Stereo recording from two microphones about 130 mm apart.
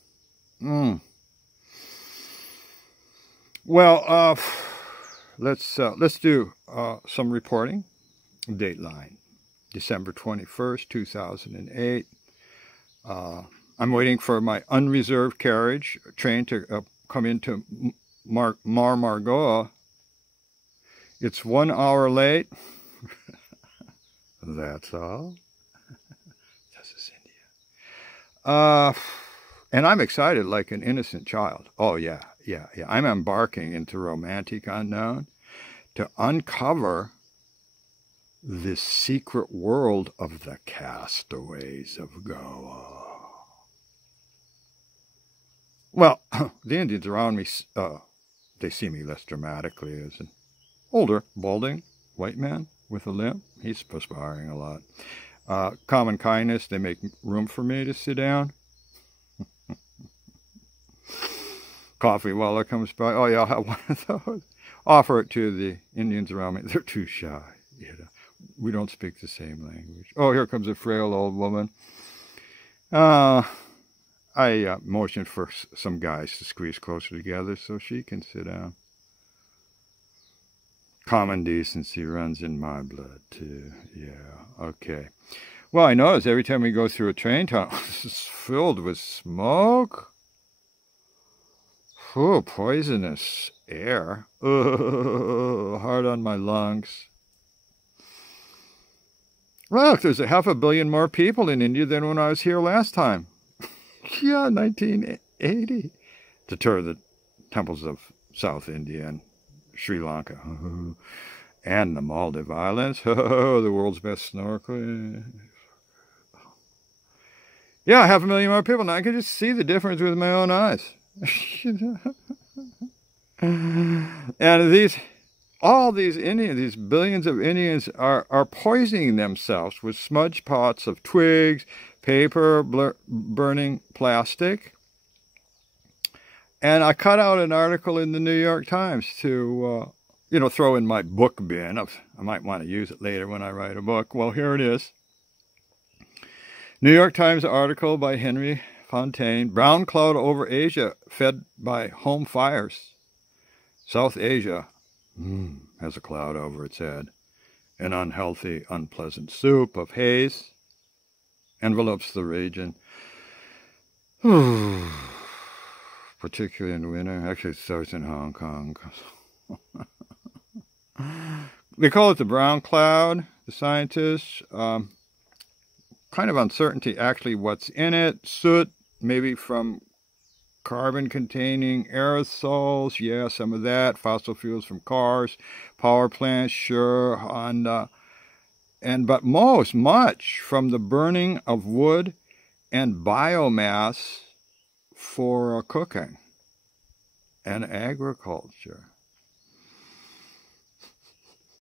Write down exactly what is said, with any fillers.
Mm. Well, uh, let's uh, let's do uh, some reporting. Dateline, December twenty-first, two thousand eight. Uh, I'm waiting for my unreserved carriage train to uh, come into Mar Marmargoa. It's one hour late. That's all. This is India. Uh, and I'm excited like an innocent child. Oh, yeah, yeah, yeah. I'm embarking into romantic unknown to uncover this secret world of the castaways of Goa. Well, the Indians around me, uh, they see me less dramatically as an older, balding, white man with a limp. He's perspiring a lot. Uh, common kindness, they make room for me to sit down. Coffee while it comes by. Oh, yeah, I'll have one of those. Offer it to the Indians around me. They're too shy, you know. We don't speak the same language. Oh, here comes a frail old woman. Uh, I uh, motioned for some guys to squeeze closer together so she can sit down. Common decency runs in my blood, too. Yeah, okay. Well, I notice every time we go through a train tunnel, it's filled with smoke. Oh, poisonous air. Oh, hard on my lungs. Look, there's a half a billion more people in India than when I was here last time. Yeah, nineteen eighty. To tour the temples of South India and Sri Lanka. And the Maldive Islands. The world's best snorkeling. Yeah, half a million more people. Now I can just see the difference with my own eyes. And these... all these Indians, these billions of Indians are, are poisoning themselves with smudge pots of twigs, paper, blur, burning plastic. And I cut out an article in the New York Times to, uh, you know, throw in my book bin. Of, I might want to use it later when I write a book. Well, here it is. New York Times article by Henry Fontaine. Brown cloud over Asia fed by home fires. South Asia. Mm, has a cloud over its head. An unhealthy, unpleasant soup of haze envelopes the region. Particularly in winter. Actually, it starts in Hong Kong. They call it the brown cloud, the scientists. Um, kind of uncertainty actually what's in it. Soot, maybe from carbon-containing aerosols, yeah, some of that. Fossil fuels from cars, power plants, sure, and, uh, and but most, much from the burning of wood and biomass for uh, cooking and agriculture.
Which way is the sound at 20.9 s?
15° left (ahead or behind).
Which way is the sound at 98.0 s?
25° left (ahead or behind).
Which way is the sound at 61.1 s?
20° left (ahead or behind).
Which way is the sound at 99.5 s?
15° left (ahead or behind).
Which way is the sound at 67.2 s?
10° left (ahead or behind).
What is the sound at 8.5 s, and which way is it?
Speech, 15° left (ahead or behind).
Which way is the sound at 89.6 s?
15° left (ahead or behind).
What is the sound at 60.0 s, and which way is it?
Pig, 20° left (ahead or behind).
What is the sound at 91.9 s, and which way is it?
Speech, 20° left (ahead or behind).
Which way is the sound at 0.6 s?
30° left (ahead or behind).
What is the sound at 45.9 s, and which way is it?
Speech, 15° left (ahead or behind).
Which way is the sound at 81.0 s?
20° left (ahead or behind).